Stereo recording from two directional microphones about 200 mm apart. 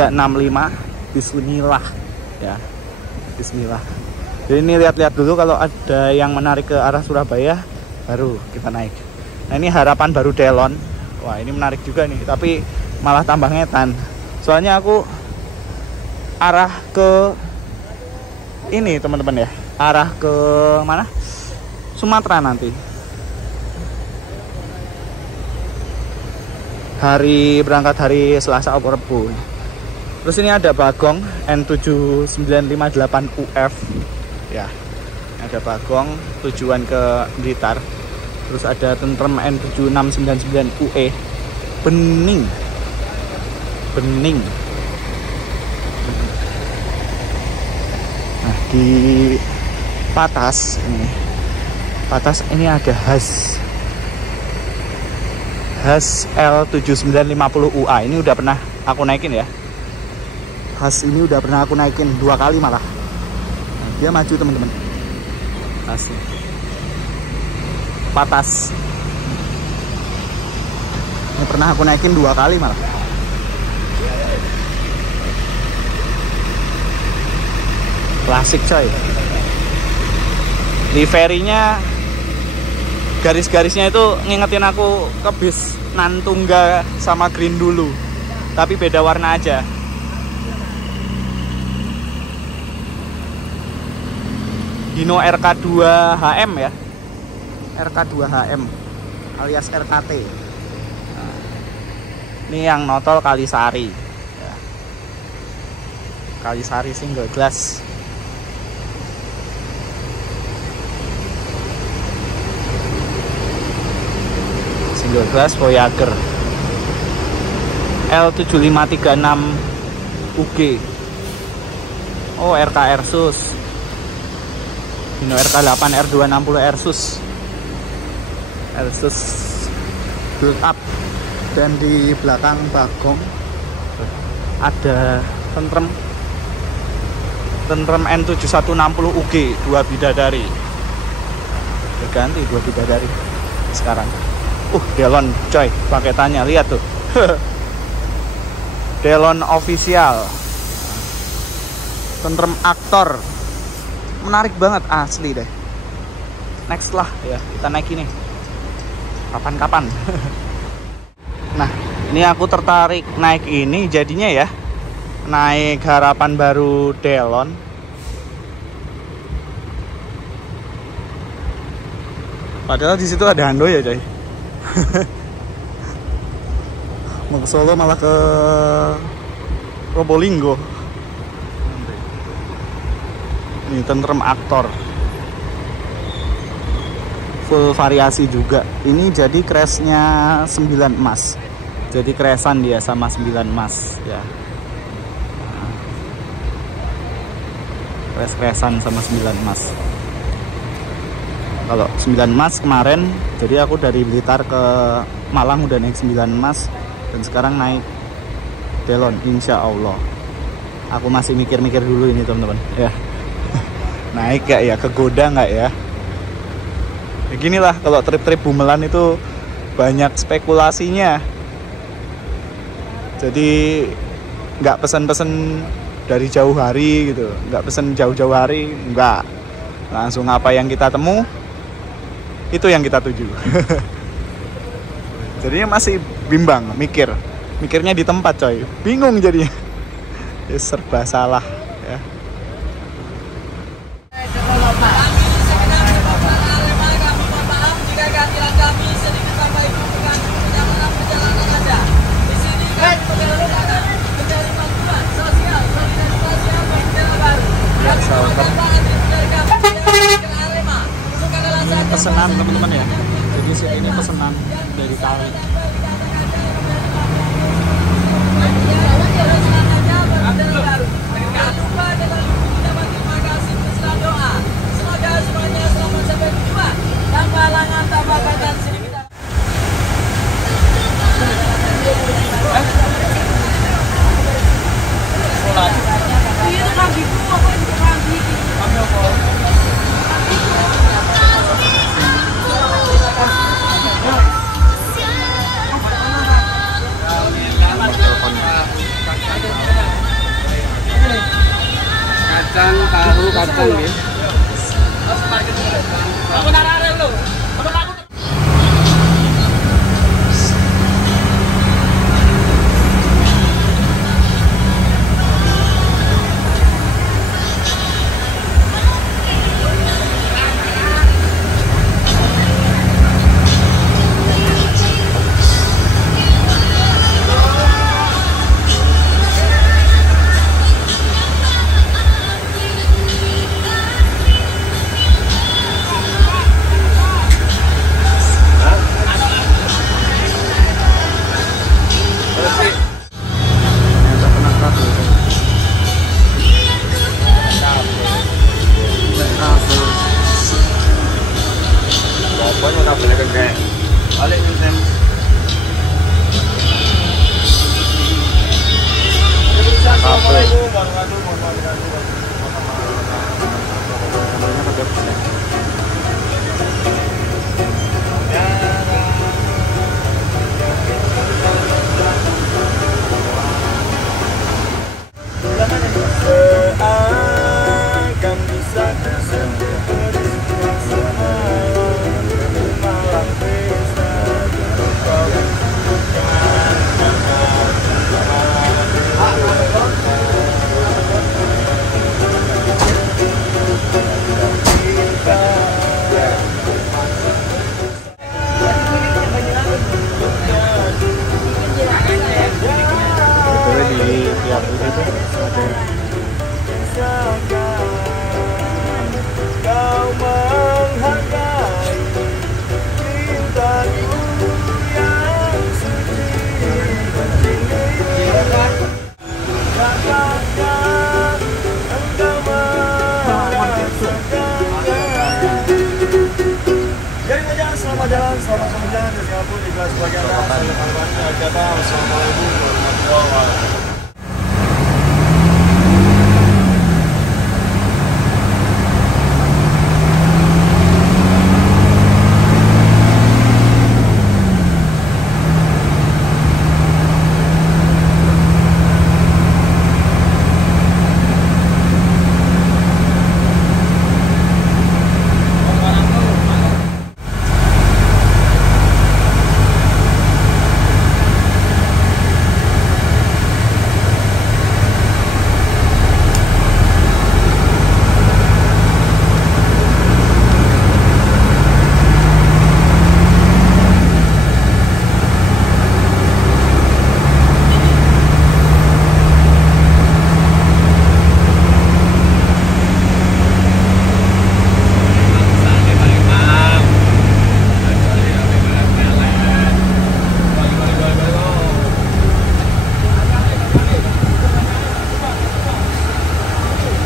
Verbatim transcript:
enam puluh lima. Bismillah ya, Bismillah. Jadi ini lihat-lihat dulu, kalau ada yang menarik ke arah Surabaya baru kita naik. Nah ini harapan baru Delon. Wah ini menarik juga nih, tapi malah tambah ngetan. Soalnya aku arah ke ini teman-teman ya, arah ke mana? Sumatera nanti. Hari berangkat hari Selasa atau Rabu. Terus ini ada Bagong N tujuh sembilan lima delapan U F ya, ada Bagong tujuan ke Blitar. Terus ada Tentrem N tujuh enam sembilan sembilan U E Bening Bening. Nah di Patas ini, Patas ini ada Has Has L tujuh sembilan lima nol U A. Ini udah pernah aku naikin ya, Has ini udah pernah aku naikin dua kali malah. Nah, dia maju teman-teman. Has Patas ini pernah aku naikin dua kali malah. Klasik coy. Liverinya, garis-garisnya itu ngingetin aku ke bis Nantungga sama Green dulu, tapi beda warna aja. Dino R K dua H M ya, R K dua H M alias R K T. Nah, ini yang notol Kalisari ya. Kalisari single glass. Single glass Voyager L tujuh lima tiga enam U G. Oh R K Ersus, Dino R K delapan R dua enam nol Ersus Ersus build up. Dan di belakang Bagong ada Tentrem Tentrem N tujuh satu enam nol U G dua bidadari, berganti dua bidadari sekarang. Uh Delon coy, paketannya lihat tuh. Delon official Tentrem Aktor, menarik banget asli deh. Next lah ya, kita naik ini kapan-kapan. Nah ini aku tertarik naik ini jadinya ya, naik harapan baru Delon. Padahal di situ ada Hando ya coy. Mau ke Solo malah ke Probolinggo. Ini Tentrem Aktor full variasi juga. Ini jadi crashnya sembilan emas, jadi crashan dia sama sembilan emas ya. Nah, crash crashan sama sembilan emas. Kalau sembilan emas kemarin, jadi aku dari Blitar ke Malang udah naik sembilan emas, dan sekarang naik Delon insya Allah. Aku masih mikir-mikir dulu ini teman-teman ya. Naik gak ya, kegoda nggak ya? Beginilah kalau trip-trip Bumelan itu banyak spekulasinya. Jadi nggak pesen-pesen dari jauh hari gitu, nggak pesen jauh-jauh hari, nggak. Langsung apa yang kita temu itu yang kita tuju. Jadinya masih bimbang, mikir mikirnya di tempat coy, bingung jadinya. Ya, serba salah ya. Pesanan teman-teman ya, jadi sini pesanan. Dari semoga semuanya selamat sampai tujuan tanpa halangan, tanpa batas sini kita. Sholat. Iya itu lagi bu, apa itu lagi? Kami apa? Kacang, tahu, kacang ya. Aku nararin lu. Pokoknya kabelnya kan kayak balik nyetem. Assalamualaikum warahmatullahi wabarakatuh. Seakan bisa di tiap itu tuh ada kau menghargai cintaku yang suci dapatkan engkau merasakan. Jadi aja selamat jalan, selamat selamat jalan dari aku di kelas bagian atas. Assalamualaikum warahmatullahi wabarakatuh.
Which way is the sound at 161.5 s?
Centre (ahead or behind).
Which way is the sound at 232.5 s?
Centre (ahead or behind).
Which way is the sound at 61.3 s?
50° left (ahead or behind).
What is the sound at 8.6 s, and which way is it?
Speech, centre (ahead or behind).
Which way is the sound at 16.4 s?
5° right (ahead or behind).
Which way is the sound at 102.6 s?
Centre (ahead or behind).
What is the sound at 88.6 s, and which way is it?
Speech, 5° right (ahead or behind).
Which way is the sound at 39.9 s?
5° right (ahead or behind).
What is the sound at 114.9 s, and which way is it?
Speech, 5° right (ahead or behind).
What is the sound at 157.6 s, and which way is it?
Speech, centre (ahead or behind).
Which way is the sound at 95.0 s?
5° right (ahead or behind).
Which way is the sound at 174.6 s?
10° right (ahead or behind).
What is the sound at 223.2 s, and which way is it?
Speech, centre (ahead or behind).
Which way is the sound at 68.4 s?
10° right (ahead or behind).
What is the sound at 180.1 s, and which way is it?
Speech, 5° right (ahead or behind).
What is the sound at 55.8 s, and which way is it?
Speech, centre (ahead or behind).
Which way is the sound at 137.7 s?
Centre (ahead or behind).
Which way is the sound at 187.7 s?
10° right (ahead or behind).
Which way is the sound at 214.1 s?
Centre (ahead or behind).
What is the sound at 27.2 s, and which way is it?
Speech, 5° right (ahead or behind).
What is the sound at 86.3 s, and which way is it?
Speech, 5° right (ahead or behind).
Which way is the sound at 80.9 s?
Centre (ahead or behind).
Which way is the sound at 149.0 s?
5° left (ahead or behind).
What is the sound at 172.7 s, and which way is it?
Speech, 20° left (ahead or behind).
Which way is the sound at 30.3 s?
10° right (ahead or behind).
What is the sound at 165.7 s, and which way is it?
Speech, centre (ahead or behind).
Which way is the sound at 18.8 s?
Centre (ahead or behind).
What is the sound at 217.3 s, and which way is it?
Speech, 5° left (ahead or behind).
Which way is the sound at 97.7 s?
45° left (ahead or behind).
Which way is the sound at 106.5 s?
5° left (ahead or behind).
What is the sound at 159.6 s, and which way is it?
Speech, 5° left (ahead or behind).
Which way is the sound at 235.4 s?
10° left (ahead or behind).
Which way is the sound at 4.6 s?
5° right (ahead or behind).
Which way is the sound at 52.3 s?
Centre (ahead or behind).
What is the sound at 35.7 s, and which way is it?
Speech, centre (ahead or behind).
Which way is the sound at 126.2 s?
55° left (ahead or behind).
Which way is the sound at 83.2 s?
Centre (ahead or behind).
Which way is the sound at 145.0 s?
Centre (ahead or behind).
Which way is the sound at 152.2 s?
15° left (ahead or behind).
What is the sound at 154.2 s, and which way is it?
Speech, 15° left (ahead or behind).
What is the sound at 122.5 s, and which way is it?
Speech, 5° right (ahead or behind).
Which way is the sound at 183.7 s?
Centre (ahead or behind).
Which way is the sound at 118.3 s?
5° right (ahead or behind).